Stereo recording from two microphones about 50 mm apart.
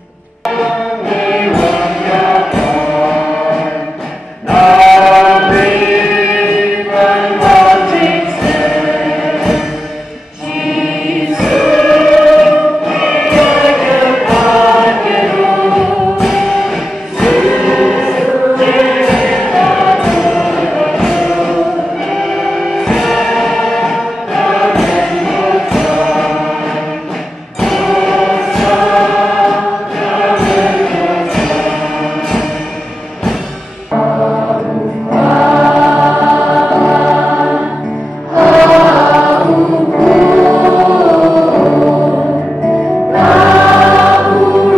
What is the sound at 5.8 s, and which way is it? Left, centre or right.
Music, centre.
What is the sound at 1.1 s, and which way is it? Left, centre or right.
Music, centre.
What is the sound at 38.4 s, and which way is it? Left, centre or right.
Music, centre.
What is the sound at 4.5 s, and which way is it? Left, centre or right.
Chant, centre.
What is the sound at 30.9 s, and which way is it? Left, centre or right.
Music, centre.